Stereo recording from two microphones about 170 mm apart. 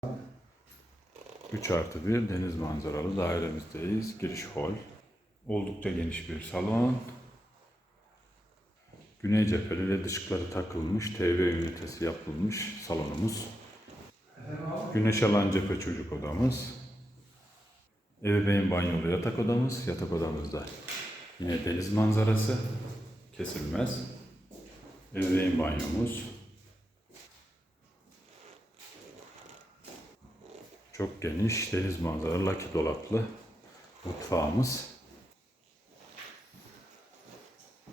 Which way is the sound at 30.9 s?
15° left (ahead or behind).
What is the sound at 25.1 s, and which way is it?
Speech, 10° left (ahead or behind).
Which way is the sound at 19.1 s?
15° left (ahead or behind).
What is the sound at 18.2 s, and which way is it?
Speech, 15° left (ahead or behind).